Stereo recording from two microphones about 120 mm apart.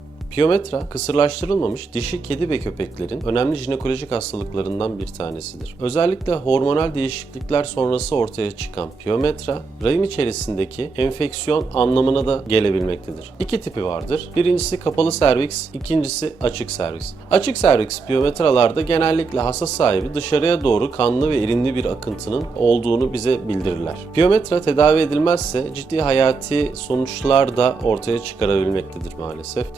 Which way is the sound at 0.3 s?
50° left (ahead or behind).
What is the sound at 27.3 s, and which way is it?
Speech, 55° left (ahead or behind).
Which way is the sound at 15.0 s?
55° left (ahead or behind).